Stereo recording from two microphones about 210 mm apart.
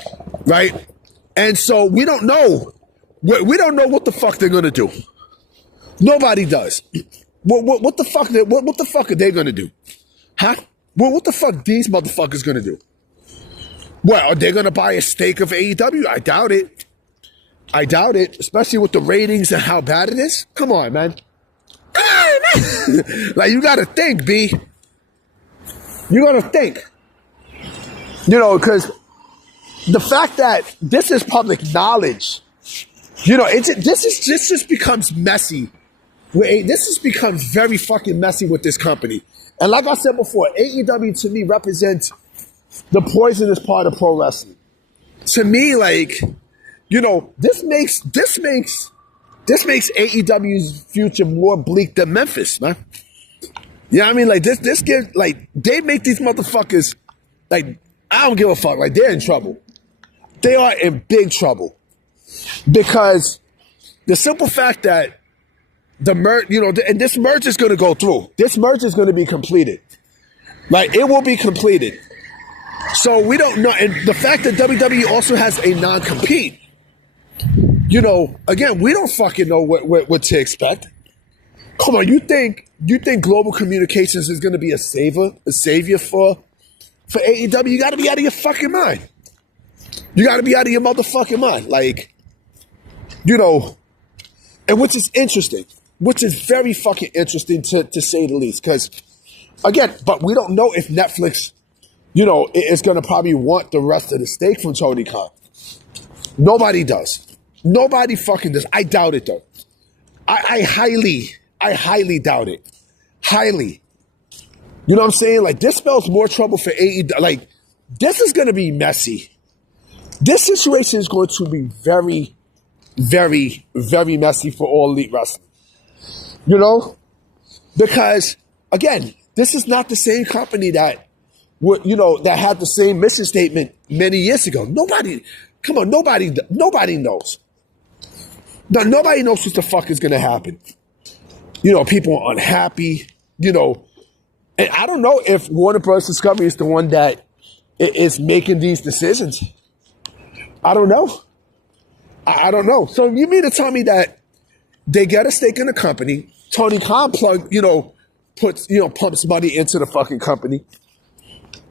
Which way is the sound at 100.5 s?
40° left (ahead or behind).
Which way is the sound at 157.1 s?
55° left (ahead or behind).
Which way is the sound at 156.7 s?
30° left (ahead or behind).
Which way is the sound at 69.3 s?
30° left (ahead or behind).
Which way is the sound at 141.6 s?
40° left (ahead or behind).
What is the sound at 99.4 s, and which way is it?
Speech, 25° left (ahead or behind).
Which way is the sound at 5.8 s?
30° left (ahead or behind).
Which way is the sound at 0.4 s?
70° left (ahead or behind).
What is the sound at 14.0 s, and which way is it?
Speech, 45° left (ahead or behind).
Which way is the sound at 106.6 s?
50° left (ahead or behind).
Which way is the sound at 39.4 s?
25° left (ahead or behind).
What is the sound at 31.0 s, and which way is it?
Speech, centre (ahead or behind).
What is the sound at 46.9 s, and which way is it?
Speech, 45° left (ahead or behind).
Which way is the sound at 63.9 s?
40° left (ahead or behind).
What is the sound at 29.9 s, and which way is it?
Speech, 20° left (ahead or behind).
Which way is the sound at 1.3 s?
55° left (ahead or behind).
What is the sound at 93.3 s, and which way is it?
A man's voice, 40° left (ahead or behind).